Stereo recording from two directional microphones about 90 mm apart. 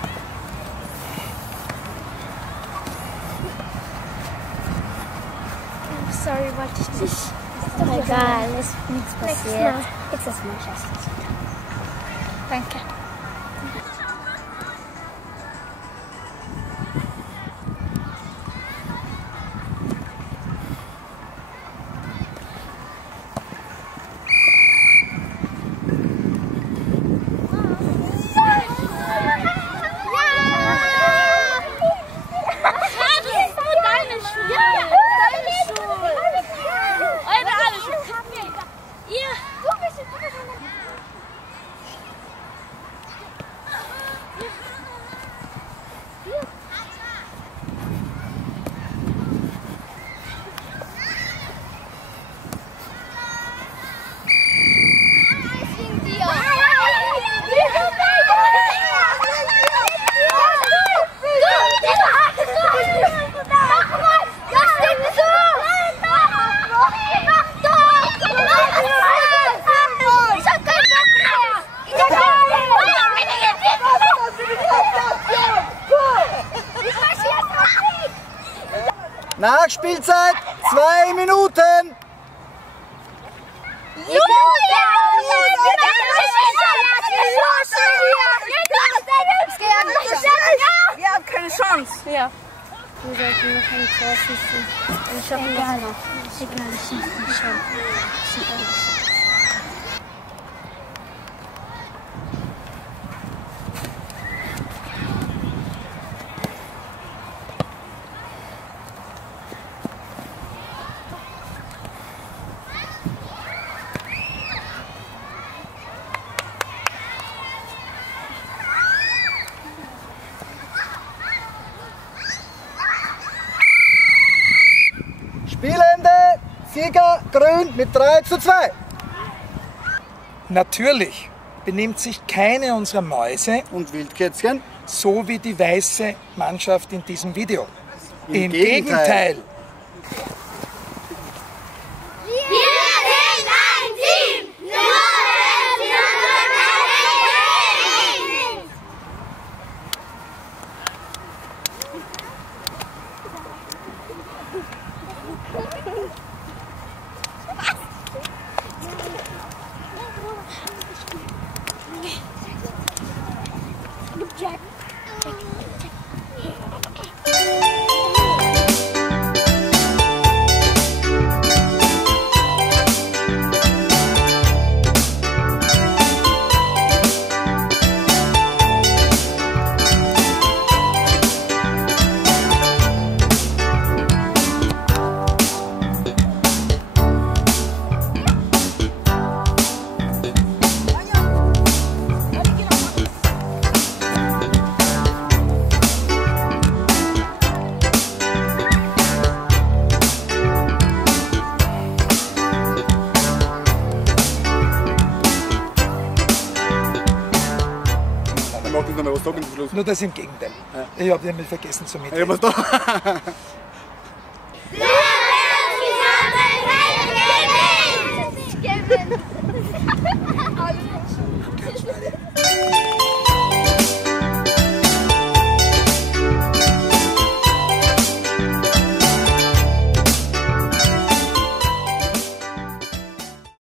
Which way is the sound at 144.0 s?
5° right (ahead or behind).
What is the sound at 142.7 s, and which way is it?
Child singing, 5° right (ahead or behind).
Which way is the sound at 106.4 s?
Centre (ahead or behind).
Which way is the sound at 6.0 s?
Centre (ahead or behind).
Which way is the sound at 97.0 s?
35° left (ahead or behind).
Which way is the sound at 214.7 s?
10° left (ahead or behind).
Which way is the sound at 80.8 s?
Centre (ahead or behind).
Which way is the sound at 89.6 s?
25° right (ahead or behind).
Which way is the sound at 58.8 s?
25° right (ahead or behind).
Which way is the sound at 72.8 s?
5° left (ahead or behind).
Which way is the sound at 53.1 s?
25° right (ahead or behind).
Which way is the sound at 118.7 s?
35° left (ahead or behind).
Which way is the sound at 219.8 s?
10° left (ahead or behind).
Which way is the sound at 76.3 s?
25° left (ahead or behind).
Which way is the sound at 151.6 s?
15° left (ahead or behind).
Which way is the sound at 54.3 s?
40° left (ahead or behind).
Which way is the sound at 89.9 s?
10° right (ahead or behind).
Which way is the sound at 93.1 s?
35° left (ahead or behind).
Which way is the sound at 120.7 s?
35° left (ahead or behind).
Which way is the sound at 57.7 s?
15° right (ahead or behind).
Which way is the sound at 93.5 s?
35° left (ahead or behind).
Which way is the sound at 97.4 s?
35° left (ahead or behind).